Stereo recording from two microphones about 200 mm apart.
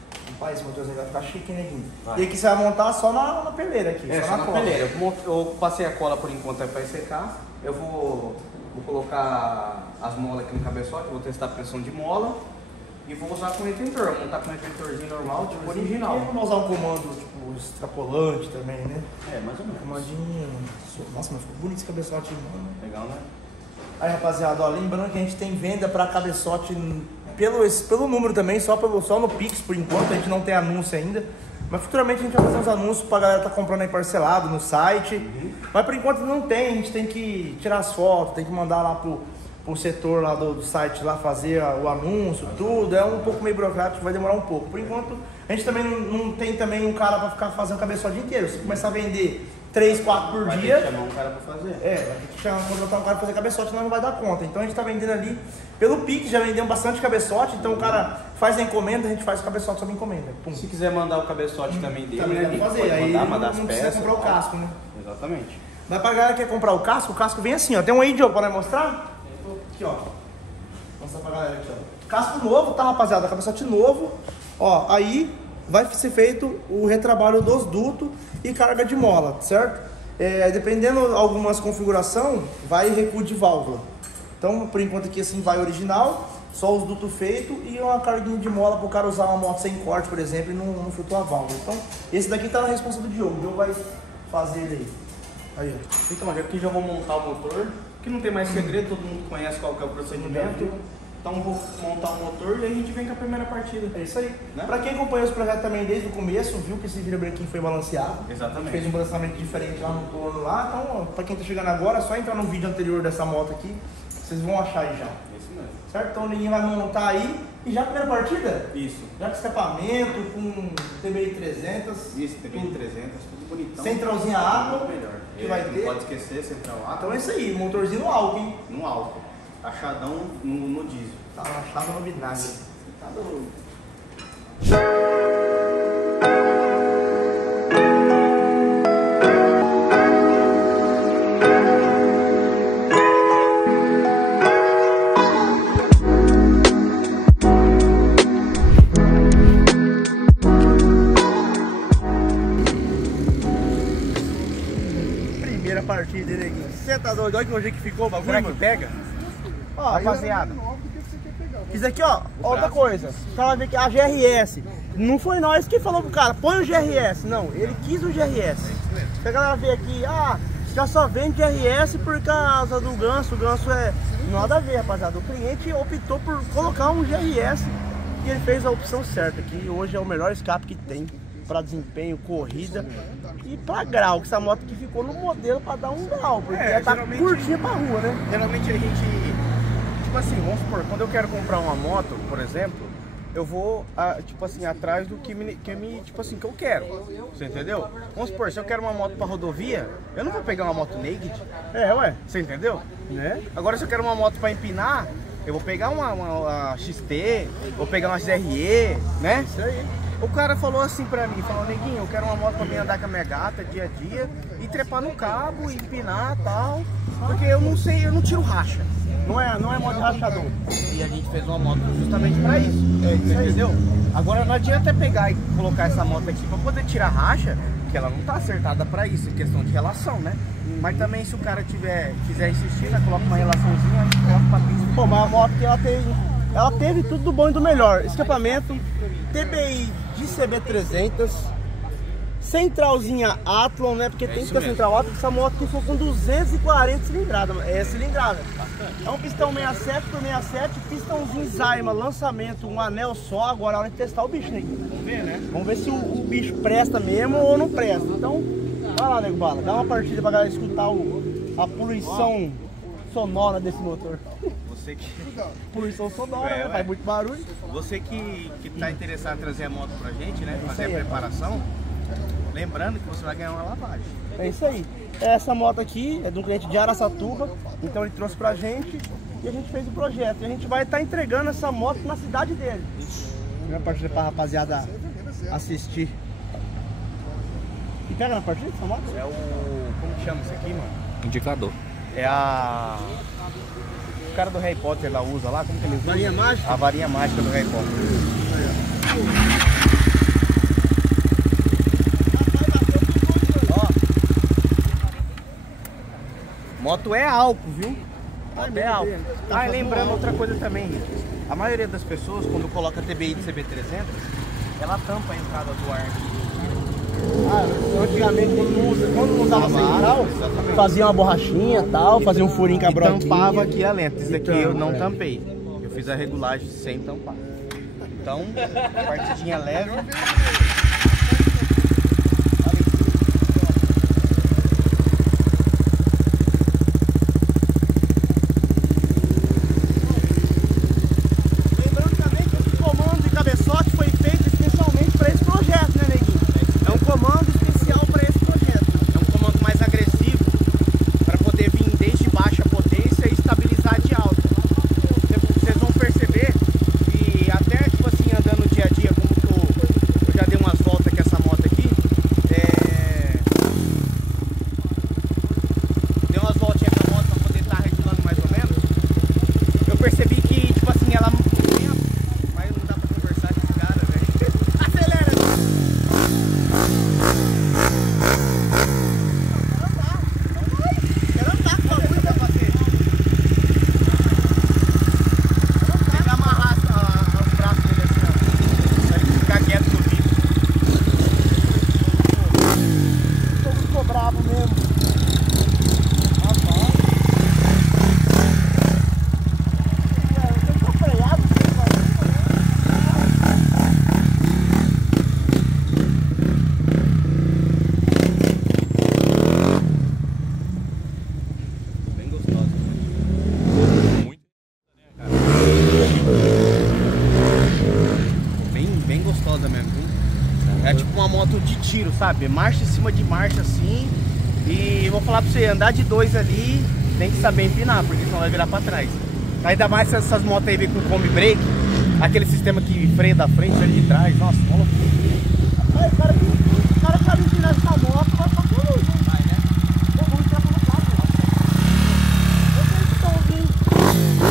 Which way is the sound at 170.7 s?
15° left (ahead or behind).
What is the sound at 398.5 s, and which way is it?
Motorcycle, centre (ahead or behind).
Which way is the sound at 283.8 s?
50° left (ahead or behind).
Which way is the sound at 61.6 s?
Centre (ahead or behind).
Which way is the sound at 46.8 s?
Centre (ahead or behind).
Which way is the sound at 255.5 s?
25° left (ahead or behind).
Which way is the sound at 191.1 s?
10° right (ahead or behind).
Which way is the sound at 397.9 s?
15° right (ahead or behind).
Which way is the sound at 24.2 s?
Centre (ahead or behind).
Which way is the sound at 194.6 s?
5° right (ahead or behind).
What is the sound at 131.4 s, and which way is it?
Speech, centre (ahead or behind).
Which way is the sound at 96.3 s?
5° right (ahead or behind).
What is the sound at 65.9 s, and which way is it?
A man's voice, centre (ahead or behind).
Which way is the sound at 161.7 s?
10° left (ahead or behind).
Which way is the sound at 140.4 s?
Centre (ahead or behind).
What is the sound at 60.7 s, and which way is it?
A man's voice, 20° left (ahead or behind).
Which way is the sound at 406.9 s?
5° right (ahead or behind).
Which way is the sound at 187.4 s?
10° left (ahead or behind).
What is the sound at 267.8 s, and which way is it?
Speech, 5° left (ahead or behind).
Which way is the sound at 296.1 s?
60° left (ahead or behind).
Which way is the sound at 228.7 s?
15° right (ahead or behind).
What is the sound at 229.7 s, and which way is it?
Speech, 20° right (ahead or behind).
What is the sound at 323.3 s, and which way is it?
Speech, 25° right (ahead or behind).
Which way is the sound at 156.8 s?
15° right (ahead or behind).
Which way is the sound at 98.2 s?
5° right (ahead or behind).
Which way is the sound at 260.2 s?
25° left (ahead or behind).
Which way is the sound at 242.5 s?
30° left (ahead or behind).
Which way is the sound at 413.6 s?
15° left (ahead or behind).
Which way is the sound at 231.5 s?
10° right (ahead or behind).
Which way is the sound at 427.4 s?
10° right (ahead or behind).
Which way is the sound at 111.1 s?
Centre (ahead or behind).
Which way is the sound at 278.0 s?
10° left (ahead or behind).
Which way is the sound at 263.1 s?
25° left (ahead or behind).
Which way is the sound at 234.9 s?
30° left (ahead or behind).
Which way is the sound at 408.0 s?
Centre (ahead or behind).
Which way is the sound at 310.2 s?
15° right (ahead or behind).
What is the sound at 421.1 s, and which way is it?
Vehicle, 65° right (ahead or behind).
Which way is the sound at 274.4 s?
35° left (ahead or behind).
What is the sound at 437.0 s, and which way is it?
Vehicle, 5° left (ahead or behind).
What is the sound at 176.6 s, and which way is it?
Speech, centre (ahead or behind).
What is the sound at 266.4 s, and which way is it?
Speech, 5° right (ahead or behind).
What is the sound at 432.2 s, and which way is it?
Speech, 10° right (ahead or behind).